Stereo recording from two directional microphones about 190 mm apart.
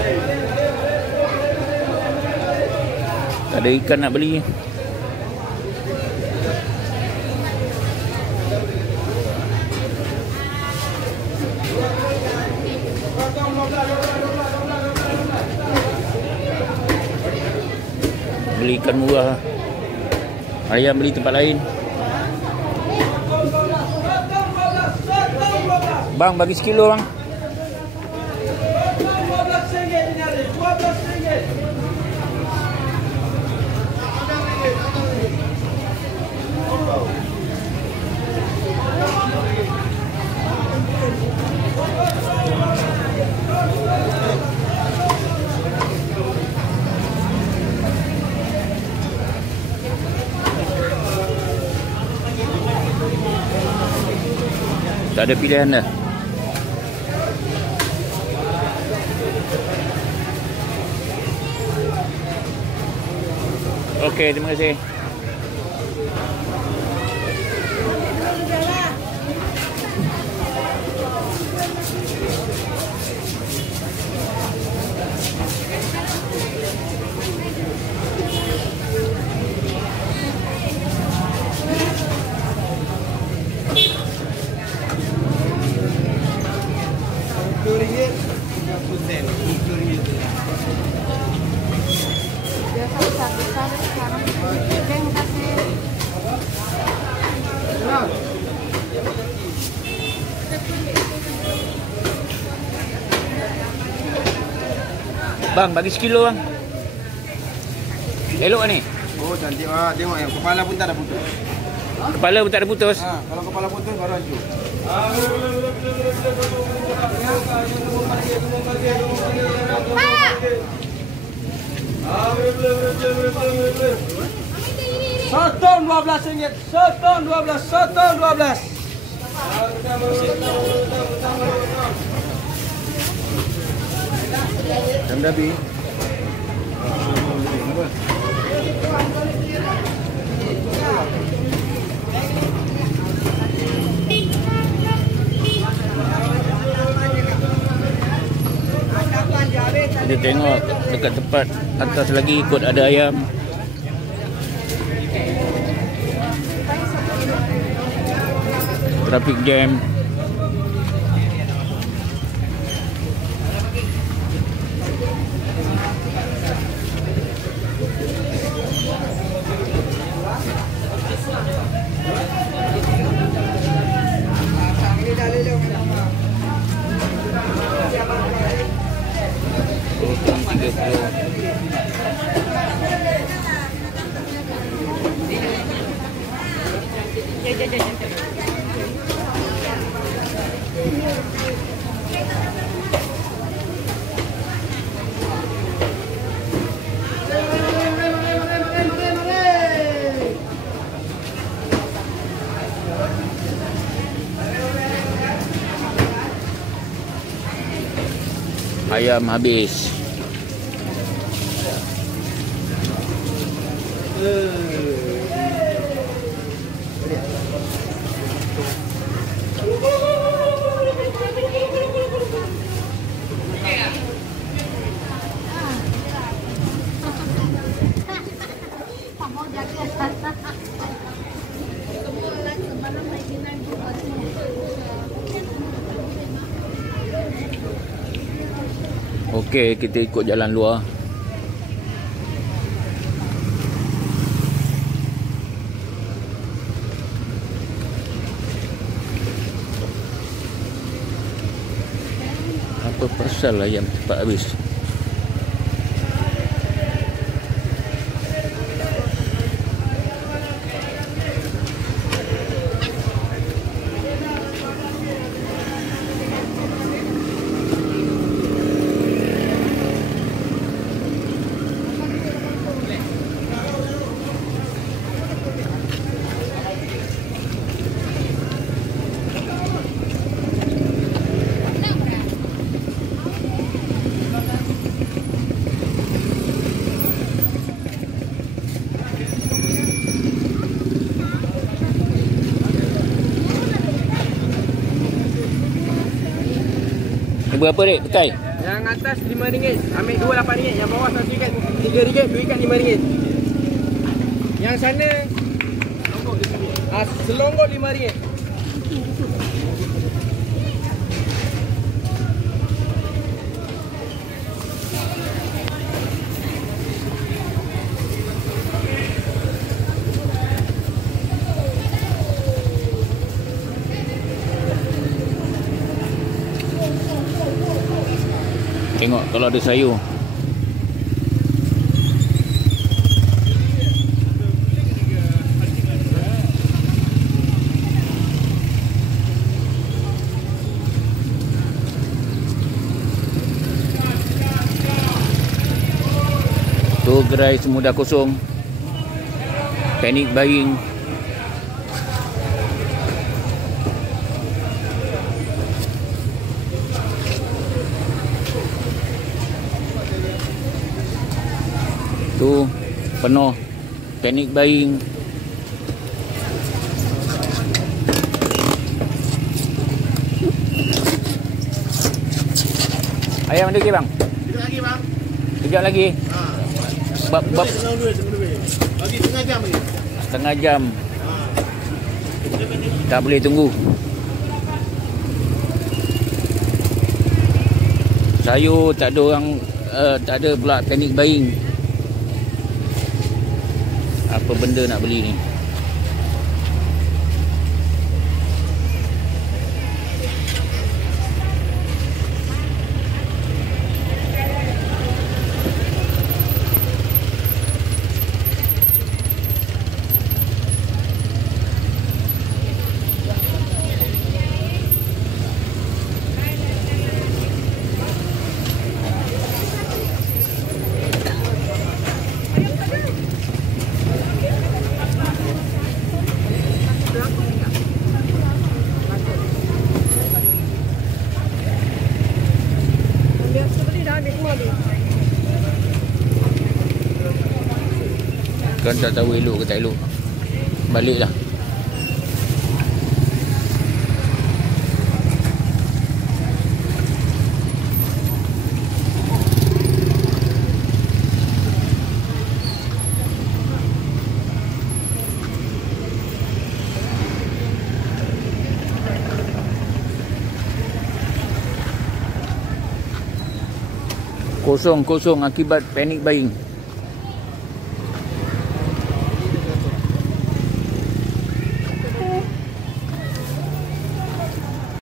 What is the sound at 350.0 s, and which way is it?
Speech, 10° left (ahead or behind).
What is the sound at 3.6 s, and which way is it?
Speech, 15° left (ahead or behind).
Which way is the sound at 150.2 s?
25° left (ahead or behind).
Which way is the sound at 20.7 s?
25° left (ahead or behind).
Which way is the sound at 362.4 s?
20° left (ahead or behind).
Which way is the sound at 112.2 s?
10° left (ahead or behind).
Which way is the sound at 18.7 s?
15° left (ahead or behind).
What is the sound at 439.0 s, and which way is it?
Speech, 25° left (ahead or behind).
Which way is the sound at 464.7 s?
20° left (ahead or behind).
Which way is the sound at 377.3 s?
5° right (ahead or behind).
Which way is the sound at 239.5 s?
10° left (ahead or behind).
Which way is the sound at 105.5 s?
5° right (ahead or behind).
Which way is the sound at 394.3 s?
20° left (ahead or behind).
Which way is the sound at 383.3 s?
15° left (ahead or behind).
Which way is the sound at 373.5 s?
10° right (ahead or behind).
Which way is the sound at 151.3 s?
10° left (ahead or behind).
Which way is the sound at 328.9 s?
30° left (ahead or behind).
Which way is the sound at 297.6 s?
20° left (ahead or behind).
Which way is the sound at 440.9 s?
25° left (ahead or behind).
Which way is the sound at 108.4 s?
10° left (ahead or behind).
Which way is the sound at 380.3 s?
10° left (ahead or behind).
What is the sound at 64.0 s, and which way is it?
Speech, 10° left (ahead or behind).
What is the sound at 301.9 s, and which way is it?
Speech, 10° left (ahead or behind).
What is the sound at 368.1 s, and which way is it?
Vehicle, 25° right (ahead or behind).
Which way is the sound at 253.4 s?
25° left (ahead or behind).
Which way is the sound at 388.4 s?
30° left (ahead or behind).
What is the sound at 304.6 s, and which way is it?
Speech, 35° left (ahead or behind).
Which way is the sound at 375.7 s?
5° right (ahead or behind).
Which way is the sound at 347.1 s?
20° left (ahead or behind).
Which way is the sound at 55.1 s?
10° left (ahead or behind).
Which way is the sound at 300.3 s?
5° left (ahead or behind).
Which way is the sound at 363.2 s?
35° left (ahead or behind).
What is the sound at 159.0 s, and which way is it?
Speech, 25° left (ahead or behind).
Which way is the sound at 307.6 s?
40° left (ahead or behind).